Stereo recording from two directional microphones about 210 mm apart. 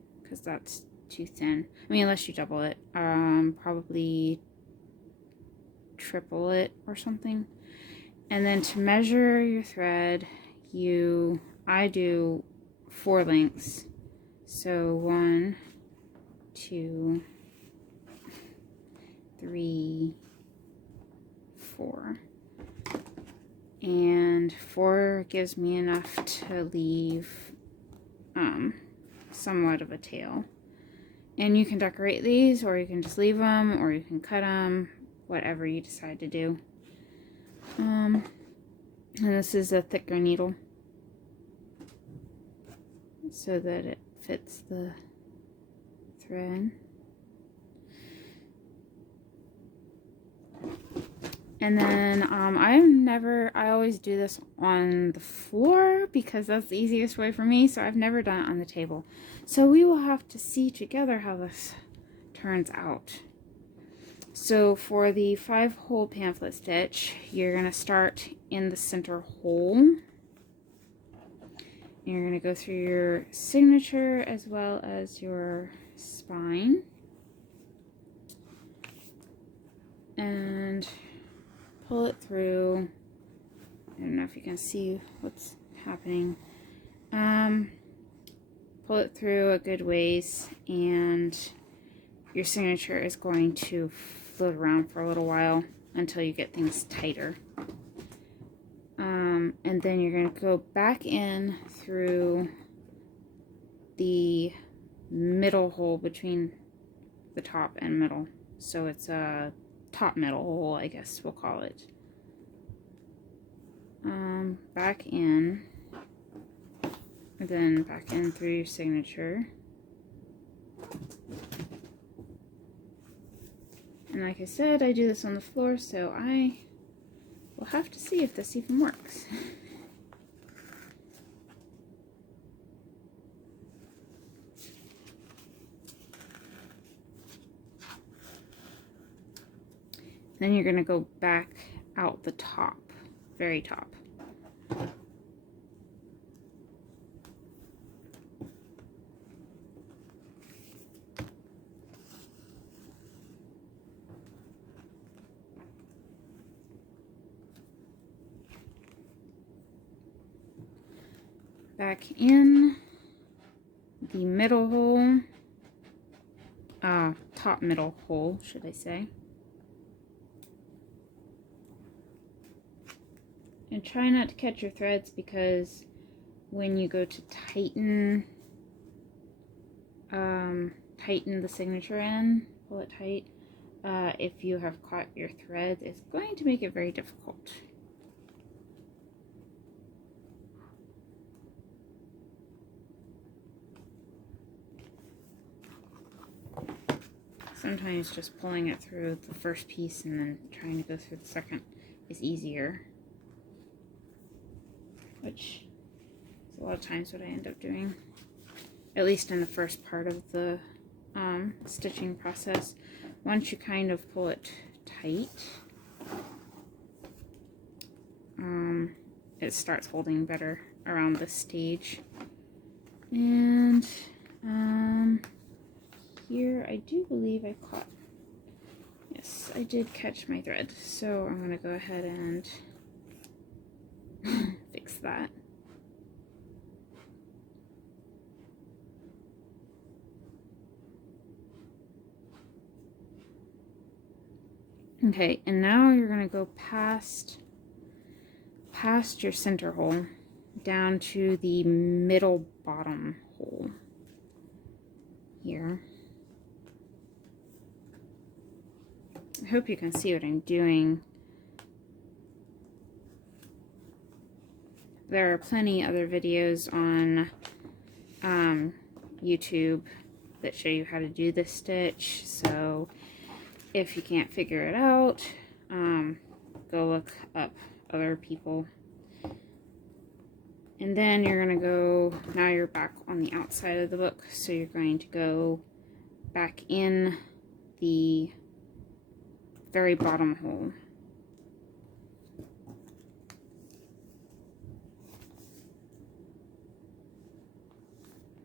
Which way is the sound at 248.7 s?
45° left (ahead or behind).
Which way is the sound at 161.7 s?
45° left (ahead or behind).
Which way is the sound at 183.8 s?
45° left (ahead or behind).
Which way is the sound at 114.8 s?
45° left (ahead or behind).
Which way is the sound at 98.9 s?
50° left (ahead or behind).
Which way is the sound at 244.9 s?
50° left (ahead or behind).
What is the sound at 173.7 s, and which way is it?
Speech, 45° left (ahead or behind).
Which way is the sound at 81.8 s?
30° left (ahead or behind).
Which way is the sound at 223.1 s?
50° left (ahead or behind).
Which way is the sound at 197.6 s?
50° left (ahead or behind).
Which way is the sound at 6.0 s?
50° left (ahead or behind).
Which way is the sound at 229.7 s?
45° left (ahead or behind).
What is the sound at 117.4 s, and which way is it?
A woman's voice, 45° left (ahead or behind).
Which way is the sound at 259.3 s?
50° left (ahead or behind).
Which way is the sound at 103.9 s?
40° left (ahead or behind).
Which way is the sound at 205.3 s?
40° left (ahead or behind).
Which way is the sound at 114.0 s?
45° left (ahead or behind).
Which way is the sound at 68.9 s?
45° left (ahead or behind).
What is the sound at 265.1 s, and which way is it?
Speech, 40° left (ahead or behind).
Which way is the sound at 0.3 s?
45° left (ahead or behind).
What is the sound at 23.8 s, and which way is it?
A woman's voice, 50° left (ahead or behind).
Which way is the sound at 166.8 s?
50° left (ahead or behind).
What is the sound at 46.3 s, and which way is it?
A woman's voice, 45° left (ahead or behind).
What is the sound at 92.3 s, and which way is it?
Speech, 45° left (ahead or behind).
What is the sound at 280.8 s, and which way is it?
Speech, 35° left (ahead or behind).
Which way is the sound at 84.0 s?
50° left (ahead or behind).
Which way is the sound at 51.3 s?
45° left (ahead or behind).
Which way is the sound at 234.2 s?
50° left (ahead or behind).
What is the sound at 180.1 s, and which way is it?
Speech, 50° left (ahead or behind).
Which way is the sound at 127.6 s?
50° left (ahead or behind).